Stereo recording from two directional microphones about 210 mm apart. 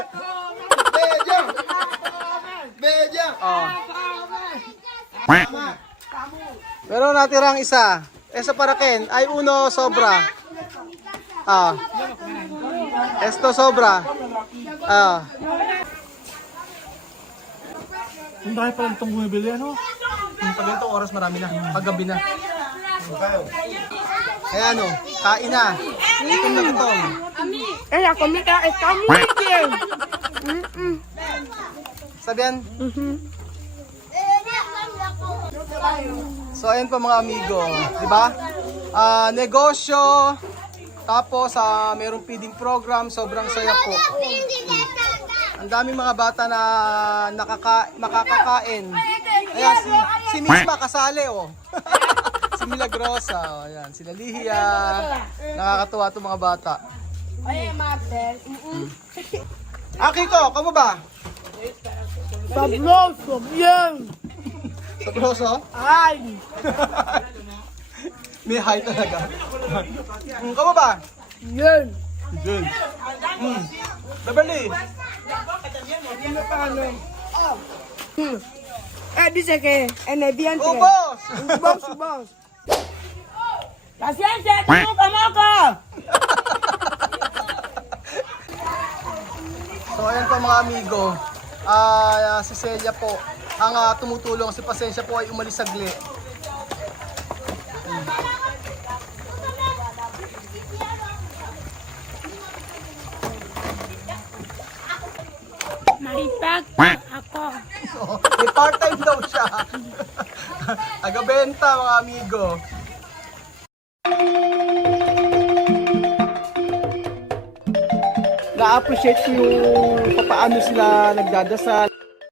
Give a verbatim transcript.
Beja. Beja. Oh. Pero natirang isa. Esa para ken ay uno sobra. Ah. Esto sobra. Ah. Ang dahil pa lang itong bumibili, ano? Pag ito oras marami na, paggabi na. Kaya ano, kain na. Gutom na gutom. Eh, ako may kain kami. Sabihan? So ayun po mga amigo, di ba? Uh, negosyo, tapos uh, mayroong feeding program, sobrang saya po. Ang daming mga bata na nakaka makakakain. Ayan, si, si Misma kasali, oh. Si Milagrosa, oh. Ayan, si Lihia. Nakakatuwa itong mga bata. Ay, Martel. Mm. Aki ko, kamo ba? Sabloso, yan. Sabloso? Ay. May high talaga. Mm, kamo ba? Yan. Yan. Mm. Beverly. Oh. Hmm. Eh, dice que en el vientre. ¡Oh, boss! ¡Boss, boss! ¡Paciencia, moco, moco! So, ayan po mga amigo. Uh, si Celia po, ang uh, tumutulong. Si Pasensya po ay umalis saglit. Hmm. Maripag ako. So, may part-time daw siya. Agabenta mga amigo. Na-appreciate ko yung paano sila nagdadasal.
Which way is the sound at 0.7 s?
Centre (ahead or behind).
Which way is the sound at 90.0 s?
15° left (ahead or behind).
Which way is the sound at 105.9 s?
5° left (ahead or behind).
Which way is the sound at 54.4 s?
20° left (ahead or behind).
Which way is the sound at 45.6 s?
20° left (ahead or behind).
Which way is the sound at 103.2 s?
Centre (ahead or behind).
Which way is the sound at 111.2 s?
15° left (ahead or behind).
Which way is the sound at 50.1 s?
25° left (ahead or behind).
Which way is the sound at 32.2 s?
15° left (ahead or behind).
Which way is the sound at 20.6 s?
25° left (ahead or behind).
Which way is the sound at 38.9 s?
15° left (ahead or behind).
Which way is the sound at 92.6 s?
20° left (ahead or behind).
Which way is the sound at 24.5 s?
20° left (ahead or behind).